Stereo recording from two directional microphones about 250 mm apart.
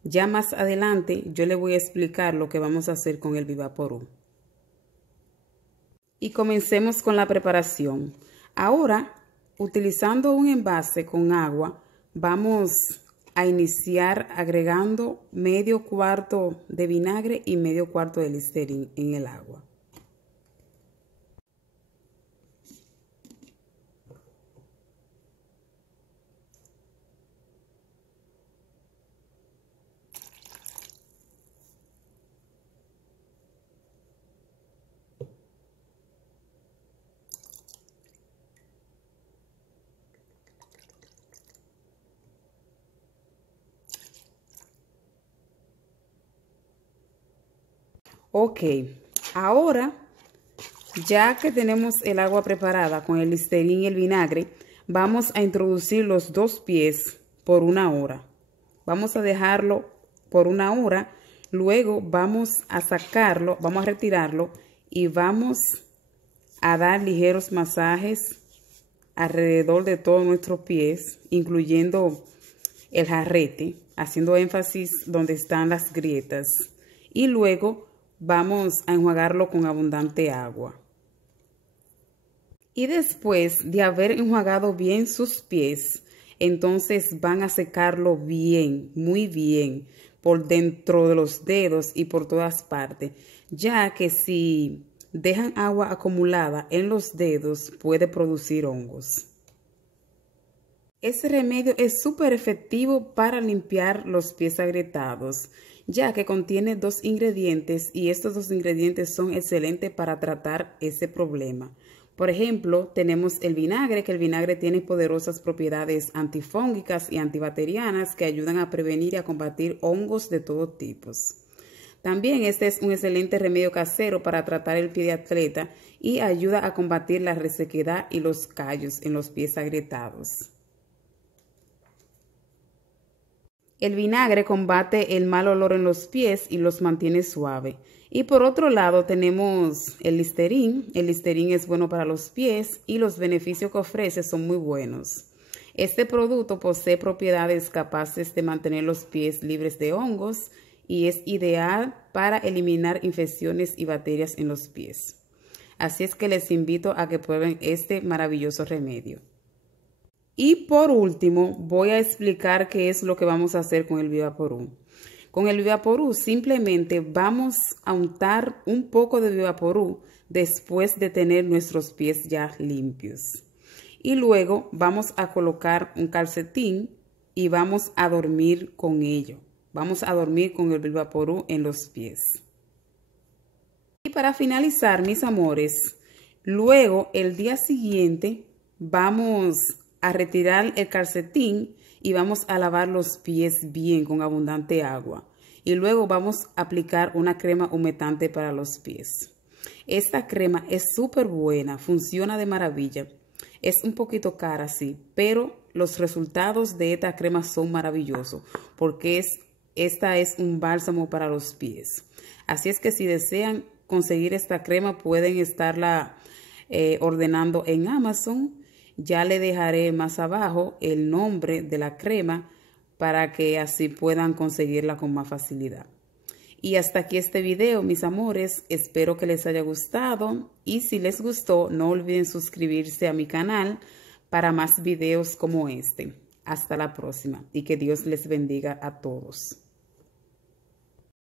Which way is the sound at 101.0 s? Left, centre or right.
Centre.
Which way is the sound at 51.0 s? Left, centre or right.
Centre.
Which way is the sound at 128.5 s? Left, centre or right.
Centre.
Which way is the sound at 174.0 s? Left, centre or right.
Centre.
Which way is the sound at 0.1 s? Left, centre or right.
Centre.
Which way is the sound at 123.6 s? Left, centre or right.
Centre.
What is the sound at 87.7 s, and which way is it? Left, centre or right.
Speech, centre.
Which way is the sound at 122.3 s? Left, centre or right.
Right.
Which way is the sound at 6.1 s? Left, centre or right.
Centre.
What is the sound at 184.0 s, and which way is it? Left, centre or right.
A woman's voice, centre.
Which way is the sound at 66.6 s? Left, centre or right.
Centre.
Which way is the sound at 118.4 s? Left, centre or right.
Centre.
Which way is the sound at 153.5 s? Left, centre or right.
Centre.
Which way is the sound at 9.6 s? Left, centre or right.
Centre.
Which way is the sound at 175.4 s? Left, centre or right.
Centre.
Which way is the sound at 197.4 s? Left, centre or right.
Centre.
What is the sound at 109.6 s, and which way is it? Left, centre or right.
Speech, centre.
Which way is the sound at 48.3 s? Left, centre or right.
Centre.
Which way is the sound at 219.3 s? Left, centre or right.
Centre.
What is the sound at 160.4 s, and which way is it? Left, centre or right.
A woman's voice, centre.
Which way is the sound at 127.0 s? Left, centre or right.
Right.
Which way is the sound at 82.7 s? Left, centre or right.
Centre.